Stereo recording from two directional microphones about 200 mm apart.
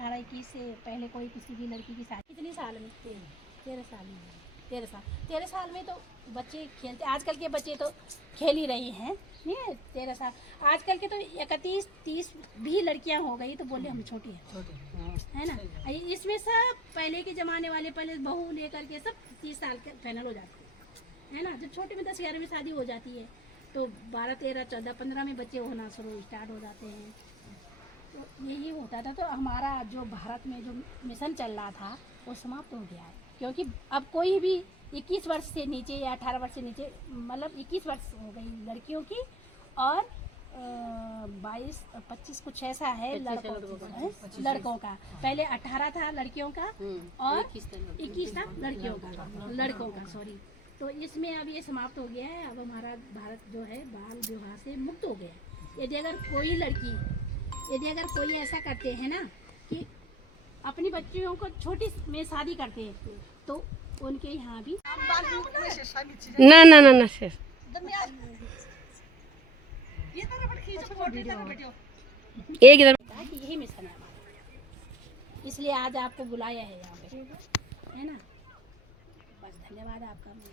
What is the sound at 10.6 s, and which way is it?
A woman's voice, 60° left (ahead or behind).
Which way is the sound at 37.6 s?
35° left (ahead or behind).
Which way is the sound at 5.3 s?
Centre (ahead or behind).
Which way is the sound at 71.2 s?
60° left (ahead or behind).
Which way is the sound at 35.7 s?
30° left (ahead or behind).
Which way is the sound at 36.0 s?
5° left (ahead or behind).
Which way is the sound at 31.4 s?
10° left (ahead or behind).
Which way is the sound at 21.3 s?
65° left (ahead or behind).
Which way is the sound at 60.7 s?
10° left (ahead or behind).